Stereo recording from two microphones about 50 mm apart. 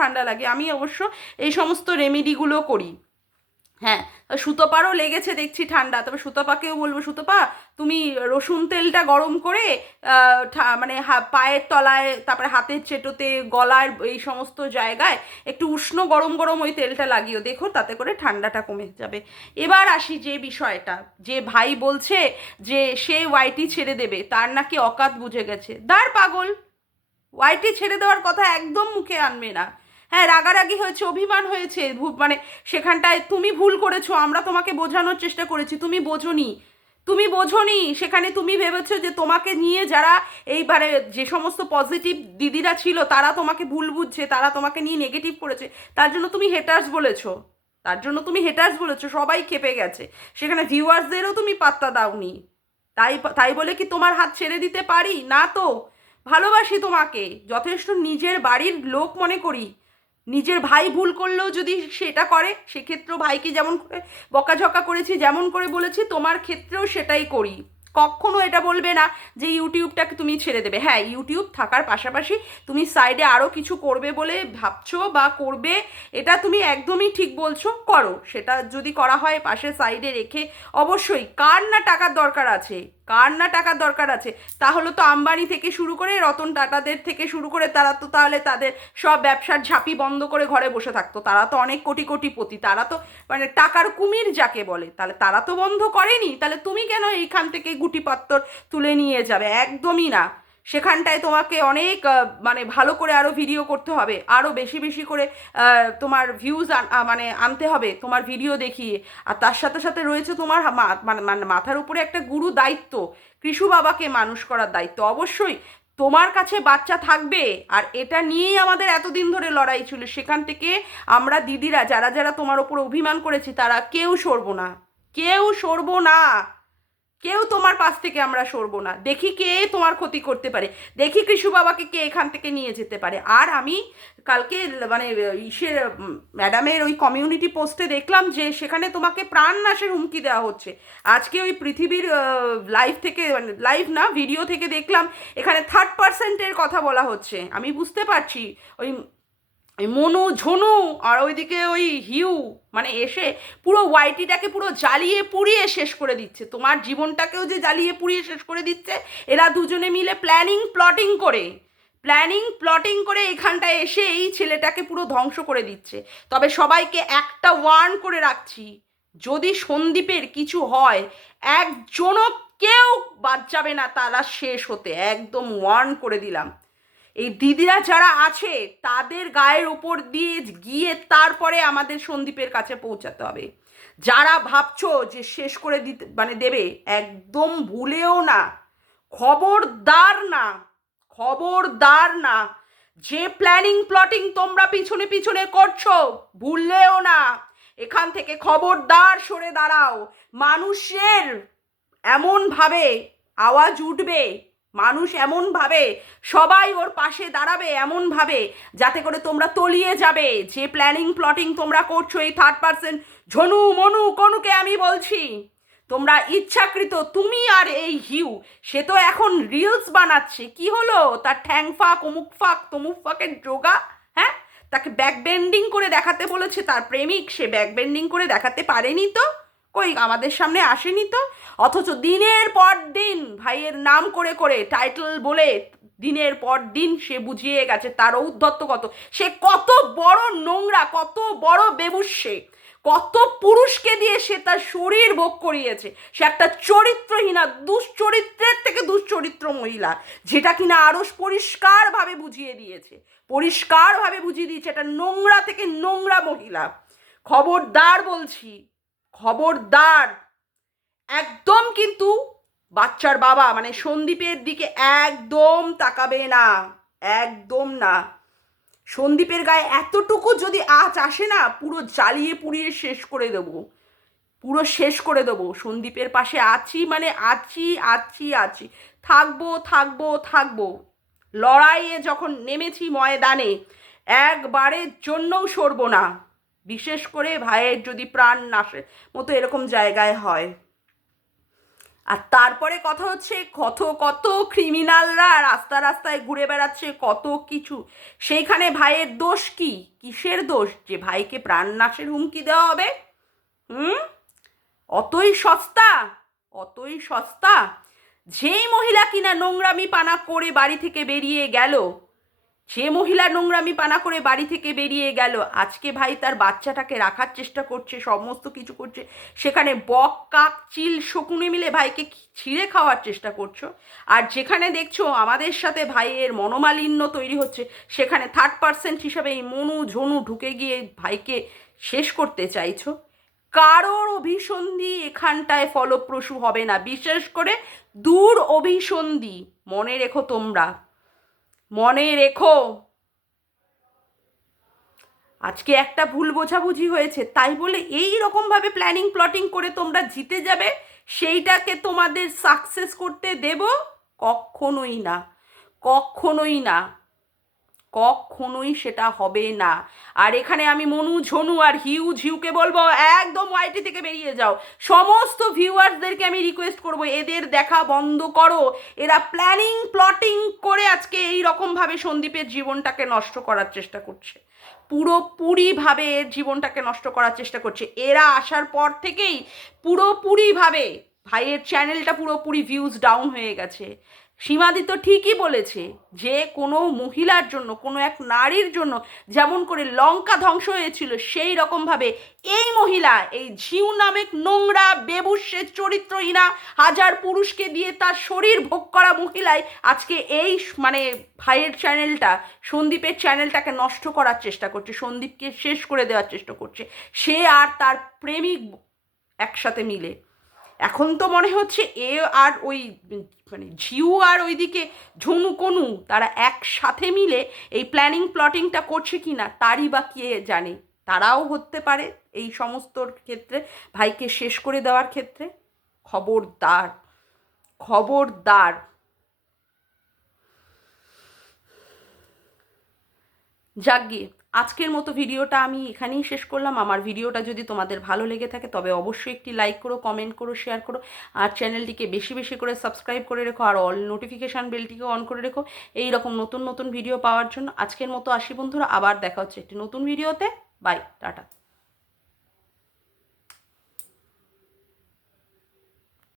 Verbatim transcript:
ঠান্ডা লাগে। আমি অবশ্য এই সমস্ত রেমেডিগুলো করি। হ্যাঁ, সুতপারও লেগেছে দেখছি ঠান্ডা, তবে সুতপাকেও বলবো, সুতপা তুমি রসুন তেলটা গরম করে মানে পায়ের তলায়, তারপরে হাতের চেটোতে, গলার এই সমস্ত জায়গায় একটু উষ্ণ গরম গরম ওই তেলটা লাগিও, দেখো তাতে করে ঠান্ডাটা কমে যাবে। এবার আসি যে বিষয়টা, যে ভাই বলছে যে সে ওয়াইটি ছেড়ে দেবে, তার নাকি অকাত বুঝে গেছে। দাঁড় পাগল, ওয়াইটি ছেড়ে দেওয়ার কথা একদম মুখে আনবে না। হ্যাঁ, রাগারাগি হয়েছে, অভিমান হয়েছে, মানে সেখানটায় তুমি ভুল করেছো, আমরা তোমাকে বোঝানোর চেষ্টা করেছি, তুমি বোঝোনি, তুমি বোঝোনি। সেখানে তুমি ভেবেছো যে তোমাকে নিয়ে যারা এইবারে যে সমস্ত পজিটিভ দিদিরা ছিল তারা তোমাকে ভুল বুঝছে, তারা তোমাকে নিয়ে নেগেটিভ করেছে, তার জন্য তুমি হেটার্স বলেছো, তার জন্য তুমি হেটার্স বলেছো, সবাই খেপে গেছে। সেখানে ভিউয়ার্সদেরও তুমি পাত্তা দাওনি। তাই তাই বলে কি তোমার হাত ছেড়ে দিতে পারি? না তো, ভালোবাসি তোমাকে, যথেষ্ট নিজের বাড়ির লোক মনে করি। নিজের ভাই ভুল করলেও যদি সেটা করে, সেক্ষেত্রেও ভাইকে যেমন করে বকাঝকা করেছি, যেমন করে বলেছি, তোমার ক্ষেত্রেও সেটাই করি। কখনো এটা বলবে না যে ইউটিউবটাকে তুমি ছেড়ে দেবে। হ্যাঁ, ইউটিউব থাকার পাশাপাশি তুমি সাইডে আরও কিছু করবে বলে ভাবছো বা করবে, এটা তুমি একদমই ঠিক বলছো, করো। সেটা যদি করা হয় পাশে সাইডে রেখে, অবশ্যই। কার না টাকার দরকার আছে, কার না টাকার দরকার আছে? তাহলে তো আম্বানি থেকে শুরু করে রতন টাটাদের থেকে শুরু করে তারা তো তাহলে তাদের সব ব্যবসার ঝাঁপি বন্ধ করে ঘরে বসে থাকতো। তারা তো অনেক কোটি কোটিপতি, তারা তো মানে টাকার কুমির যাকে বলে, তাহলে তারা তো বন্ধ করেনি। তাহলে তুমি কেন এইখান থেকে গুটি পাত্তর তুলে নিয়ে যাবে? একদমই না। সেখানটায় তোমাকে অনেক মানে ভালো করে আরও ভিডিও করতে হবে, আরও বেশি বেশি করে তোমার ভিউজ মানে আনতে হবে তোমার ভিডিও দেখিয়ে। আর তার সাথে সাথে রয়েছে তোমার মানে মাথার উপরে একটা গুরু দায়িত্ব, কৃষু বাবাকে মানুষ করার দায়িত্ব। অবশ্যই তোমার কাছে বাচ্চা থাকবে, আর এটা নিয়েই আমাদের এতদিন ধরে লড়াই ছিল। সেখান থেকে আমরা দিদিরা যারা যারা তোমার ওপর অভিমান করেছি, তারা কেউ সরবো না, কেউ সরবো না, কেউ তোমার পাশ থেকে আমরা সরবো না। দেখি কে তোমার ক্ষতি করতে পারে, দেখি কৃষু বাবাকে কে এখান থেকে নিয়ে যেতে পারে। আর আমি কালকে মানে ইসের ম্যাডামের ওই কমিউনিটি পোস্টে দেখলাম যে সেখানে তোমাকে প্রাণনাশের হুমকি দেওয়া হচ্ছে। আজকে ওই পৃথিবীর লাইভ থেকে, মানে লাইভ না ভিডিও থেকে দেখলাম এখানে থার্ড পার্সেন্টের কথা বলা হচ্ছে। আমি বুঝতে পারছি ওই মনু, ঝনু আর ওইদিকে ওই হিউ মানে এসে পুরো ওয়াইটিটাকে পুরো জ্বালিয়ে পুড়িয়ে শেষ করে দিচ্ছে। তোমার জীবনটাকেও যে জ্বালিয়ে পুড়িয়ে শেষ করে দিচ্ছে, এরা দুজনে মিলে প্ল্যানিং প্লটিং করে প্ল্যানিং প্লটিং করে এখানটায় এসে এই ছেলেটাকে পুরো ধ্বংস করে দিচ্ছে। তবে সবাইকে একটা ওয়ার্ন করে রাখছি, যদি সন্দীপের কিছু হয়, একজনও কেউ বাদ যাবে না তারা শেষ হতে, একদম ওয়ার্ন করে দিলাম। এই দিদিরা যারা আছে তাদের গায়ের ওপর দিয়ে গিয়ে তারপরে আমাদের সন্দীপের কাছে পৌঁছাতে হবে। যারা ভাবছো যে শেষ করে দিতে মানে দেবে, একদম ভুলেও না, খবরদার না, খবরদার না। যে প্ল্যানিং প্লটিং তোমরা পিছনে পিছনে করছো, ভুললেও না, এখান থেকে খবরদার সরে দাঁড়াও। মানুষের এমনভাবে আওয়াজ উঠবে, মানুষ এমনভাবে সবাই ওর পাশে দাঁড়াবে, এমনভাবে যাতে করে তোমরা তলিয়ে যাবে। যে প্ল্যানিং প্লটিং তোমরা করছো, এই থার্ড পার্সন ঝনু মনু কনুকে আমি বলছি, তোমরা ইচ্ছাকৃত, তুমি আর এই হিউ, সে তো এখন রিলস বানাচ্ছে। কি হলো তার? ঠ্যাং ফাঁক, অমুক ফাঁক, তমুক ফাঁকের যোগা। হ্যাঁ, তাকে ব্যাক বেন্ডিং করে দেখাতে বলেছে তার প্রেমিক, সে ব্যাক বেন্ডিং করে দেখাতে পারেনি তো, কই আমাদের সামনে আসেনি তো। অথচ দিনের পর দিন ভাইয়ের নাম করে করে টাইটেল বলে দিনের পর দিন সে বুঝিয়ে গেছে তার ঔদ্ধত্য কত, সে কত বড় নোংরা, কত বড় বেবুস, সে কত পুরুষকে দিয়ে সে তার শরীর ভোগ করিয়েছে। সে একটা চরিত্রহীনা, দুশ্চরিত্রের থেকে দুশ্চরিত্র মহিলা, যেটা কিনা আরশ পরিষ্কারভাবে বুঝিয়ে দিয়েছে, পরিষ্কারভাবে বুঝিয়ে দিয়েছে এটা নোংরা থেকে নোংরা মহিলা। খবরদার বলছি, খবরদার, একদম কিন্তু বাচ্চার বাবা মানে সন্দীপের দিকে একদম তাকাবে না, একদম না। সন্দীপের গায়ে এতটুকু যদি আঁচ আসে না, পুরো জ্বালিয়ে পুড়িয়ে শেষ করে দেবো, পুরো শেষ করে দেবো। সন্দীপের পাশে আছি মানে আছি আছি আছি থাকবো থাকবো থাকবো। লড়াইয়ে যখন নেমেছি ময়দানে, একবারের জন্যও সরবো না, বিশেষ করে ভাইয়ের যদি প্রাণ নাশের মতো এরকম জায়গায় হয়। আর তারপরে কথা হচ্ছে, কত কত ক্রিমিনালরা রাস্তা রাস্তায় ঘুরে বেড়াচ্ছে, কত কিছু, সেইখানে ভাইয়ের দোষ কি? কিসের দোষ যে ভাইকে প্রাণনাশের হুমকি দেওয়া হবে? হুম, অতই সস্তা, অতই সস্তা। যেই মহিলা কিনা নোংরামি পানা করে বাড়ি থেকে বেরিয়ে গেল, যে মহিলা নোংরামি পানা করে বাড়ি থেকে বেরিয়ে গেল, আজকে ভাই তার বাচ্চাটাকে রাখার চেষ্টা করছে, সমস্ত কিছু করছে, সেখানে বক কাক চিল শকুনে মিলে ভাইকে ছিঁড়ে খাওয়ার চেষ্টা করছো। আর যেখানে দেখছো আমাদের সাথে ভাইয়ের মনোমালিন্য তৈরি হচ্ছে, সেখানে থার্ড পার্সেন্ট হিসাবে এই মনু ঝনু ঢুকে গিয়ে ভাইকে শেষ করতে চাইছো। কারোর অভিসন্ধি এখানটায় ফলপ্রসূ হবে না, বিশেষ করে দূর অভিসন্ধি। মনে রেখো, তোমরা মনে রেখো। আজকে একটা ভুল বোঝাবুঝি হয়েছে, তাই বলে এই রকমভাবে প্ল্যানিং প্লটিং করে তোমরা জিতে যাবে, সেইটাকে তোমাদের সাকসেস করতে দেব? কখনোই না, কখনোই না, কখনোই সেটা হবে না। আর এখানে আমি মনু ঝনু আর হিউ ঝিউকে বলবো, একদম ওয়াইটি থেকে বেরিয়ে যাও। সমস্ত ভিউয়ার্সদেরকে আমি রিকোয়েস্ট করব, এদের দেখা বন্ধ করো। এরা প্ল্যানিং প্লটিং করে আজকে এই রকমভাবে সন্দীপের জীবনটাকে নষ্ট করার চেষ্টা করছে, পুরোপুরিভাবে এর জীবনটাকে নষ্ট করার চেষ্টা করছে। এরা আসার পর থেকেই পুরোপুরিভাবে ভাইয়ের চ্যানেলটা পুরোপুরি ভিউজ ডাউন হয়ে গেছে। সীমাদি তো ঠিকই বলেছে যে কোনো মহিলার জন্য, কোনো এক নারীর জন্য যেমন করে লঙ্কা ধ্বংস হয়েছিল, সেই রকমভাবে এই মহিলা, এই ঝিউ নামেক নোংরা বেবুসের চরিত্রহীনা হাজার পুরুষকে দিয়ে তার শরীর ভোগ করা মহিলাই আজকে এই মানে ভাইয়ের চ্যানেলটা, সন্দীপের চ্যানেলটাকে নষ্ট করার চেষ্টা করছে, সন্দীপকে শেষ করে দেওয়ার চেষ্টা করছে, সে আর তার প্রেমিক একসাথে মিলে। এখন তো মনে হচ্ছে এ আর ওই মানে ঝিউ আর ওইদিকে ঝনু কনু তারা একসাথে মিলে এই প্ল্যানিং প্লটিংটা করছে কি না তারই বা কে জানে। তারাও হতে পারে এই সমস্ত ক্ষেত্রে ভাইকে শেষ করে দেওয়ার ক্ষেত্রে। খবরদার, খবরদার। যাকগে, আজকের মতো ভিডিওটা আমি এখানেই শেষ করলাম। আমার ভিডিওটা যদি তোমাদের ভালো লেগে থাকে তবে অবশ্যই একটি লাইক করো, কমেন্ট করো, শেয়ার করো, আর চ্যানেলটিকে বেশি বেশি করে সাবস্ক্রাইব করে রেখো, আর অল নোটিফিকেশান বেলটিকে অন করে রেখো এই রকম নতুন নতুন ভিডিও পাওয়ার জন্য। আজকের মতো আসি বন্ধুরা, আবার দেখা হচ্ছে একটি নতুন ভিডিওতে। By, tata.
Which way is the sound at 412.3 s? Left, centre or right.
Centre.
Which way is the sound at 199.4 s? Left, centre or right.
Left.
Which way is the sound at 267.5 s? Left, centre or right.
Left.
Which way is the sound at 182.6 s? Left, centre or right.
Left.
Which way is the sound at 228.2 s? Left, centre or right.
Left.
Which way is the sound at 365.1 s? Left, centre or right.
Left.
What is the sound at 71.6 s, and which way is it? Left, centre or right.
Speech, left.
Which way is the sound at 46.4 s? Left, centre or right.
Left.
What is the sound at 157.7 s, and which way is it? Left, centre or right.
Speech, left.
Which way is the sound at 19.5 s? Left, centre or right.
Left.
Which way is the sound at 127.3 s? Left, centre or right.
Left.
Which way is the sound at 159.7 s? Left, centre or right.
Left.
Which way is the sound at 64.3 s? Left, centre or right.
Left.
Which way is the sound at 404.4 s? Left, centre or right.
Left.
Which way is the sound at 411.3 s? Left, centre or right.
Left.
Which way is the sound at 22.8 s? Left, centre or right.
Left.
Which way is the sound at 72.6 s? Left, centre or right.
Left.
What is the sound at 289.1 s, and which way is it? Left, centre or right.
A woman's voice, left.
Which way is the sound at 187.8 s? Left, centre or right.
Left.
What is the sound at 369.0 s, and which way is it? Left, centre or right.
Speech, left.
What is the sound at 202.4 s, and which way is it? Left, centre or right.
Speech, left.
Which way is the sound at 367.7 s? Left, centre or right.
Left.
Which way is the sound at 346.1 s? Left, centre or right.
Left.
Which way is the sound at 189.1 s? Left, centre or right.
Left.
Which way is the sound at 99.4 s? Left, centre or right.
Left.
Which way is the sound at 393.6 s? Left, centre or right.
Centre.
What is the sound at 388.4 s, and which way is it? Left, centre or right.
A woman's voice, left.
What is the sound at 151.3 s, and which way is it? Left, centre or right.
A woman's voice, centre.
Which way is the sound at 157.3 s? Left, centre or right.
Left.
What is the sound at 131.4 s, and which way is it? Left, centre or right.
A woman's voice, left.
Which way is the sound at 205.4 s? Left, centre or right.
Left.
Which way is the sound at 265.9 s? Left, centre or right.
Left.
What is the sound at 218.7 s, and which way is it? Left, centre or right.
Speech, left.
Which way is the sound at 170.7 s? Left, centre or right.
Centre.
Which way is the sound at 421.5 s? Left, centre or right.
Left.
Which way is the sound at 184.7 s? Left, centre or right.
Left.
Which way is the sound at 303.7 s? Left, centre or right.
Left.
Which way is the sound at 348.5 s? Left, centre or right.
Left.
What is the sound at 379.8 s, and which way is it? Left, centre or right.
A woman's voice, left.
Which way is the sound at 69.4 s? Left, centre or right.
Left.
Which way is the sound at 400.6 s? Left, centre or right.
Centre.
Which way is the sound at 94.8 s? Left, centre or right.
Left.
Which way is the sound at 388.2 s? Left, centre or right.
Left.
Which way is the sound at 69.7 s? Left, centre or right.
Left.